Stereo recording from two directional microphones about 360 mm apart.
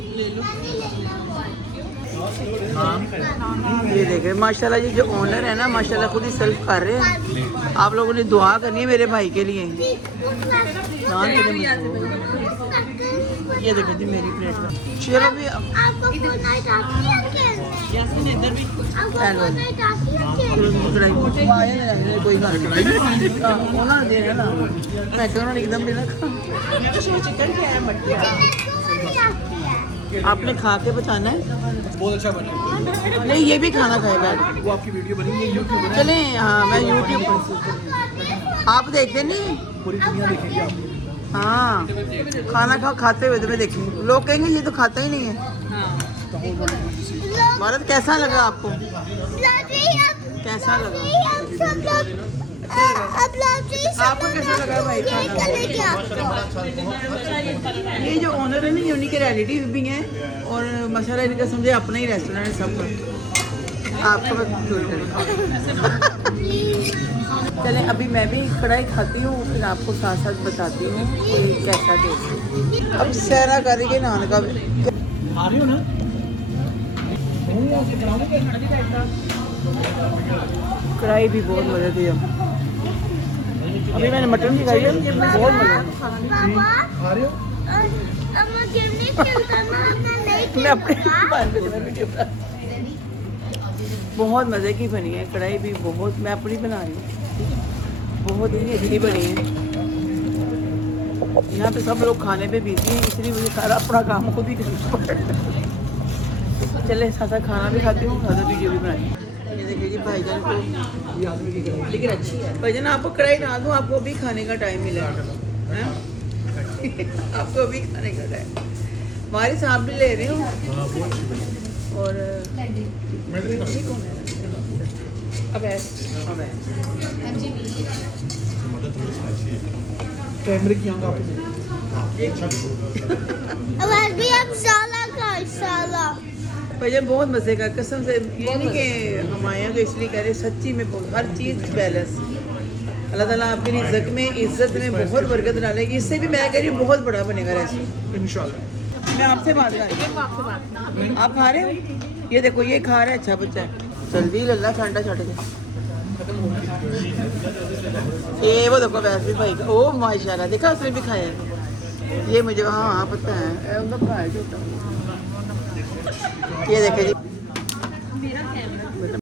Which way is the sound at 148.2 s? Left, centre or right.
Centre.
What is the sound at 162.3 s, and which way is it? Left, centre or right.
Speech, centre.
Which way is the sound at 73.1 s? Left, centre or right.
Centre.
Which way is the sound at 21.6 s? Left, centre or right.
Centre.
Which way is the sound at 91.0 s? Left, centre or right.
Right.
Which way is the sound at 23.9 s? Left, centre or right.
Centre.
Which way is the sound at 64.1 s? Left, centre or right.
Centre.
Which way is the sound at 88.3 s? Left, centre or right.
Right.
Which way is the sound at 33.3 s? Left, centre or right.
Centre.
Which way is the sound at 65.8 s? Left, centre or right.
Centre.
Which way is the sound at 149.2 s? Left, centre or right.
Left.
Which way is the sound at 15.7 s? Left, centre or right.
Left.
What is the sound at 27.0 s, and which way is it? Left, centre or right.
Speech, centre.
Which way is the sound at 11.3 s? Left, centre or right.
Left.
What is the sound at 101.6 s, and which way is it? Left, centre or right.
Speech, centre.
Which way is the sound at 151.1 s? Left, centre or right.
Left.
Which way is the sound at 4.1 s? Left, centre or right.
Centre.